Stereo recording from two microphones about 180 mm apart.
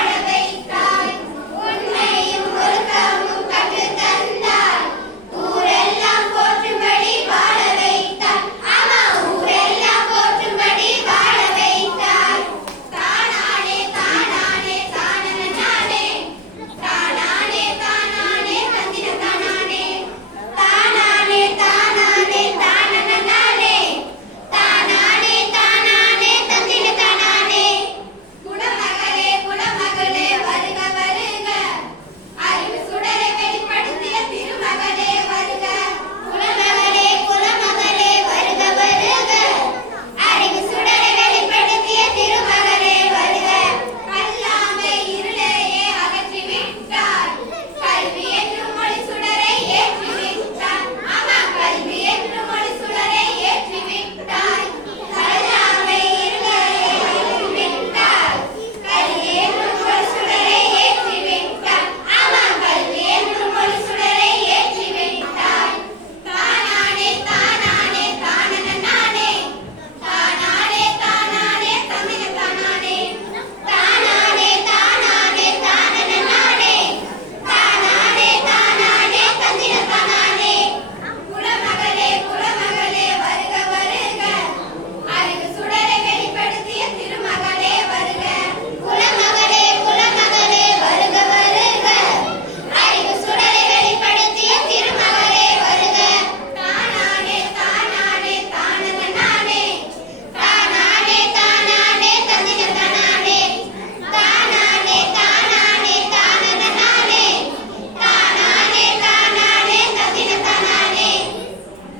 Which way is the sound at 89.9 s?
35° left (ahead or behind).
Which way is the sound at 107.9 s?
35° left (ahead or behind).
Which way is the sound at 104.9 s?
35° left (ahead or behind).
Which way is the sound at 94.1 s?
35° left (ahead or behind).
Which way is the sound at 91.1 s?
35° left (ahead or behind).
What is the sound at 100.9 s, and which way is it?
Music, 35° left (ahead or behind).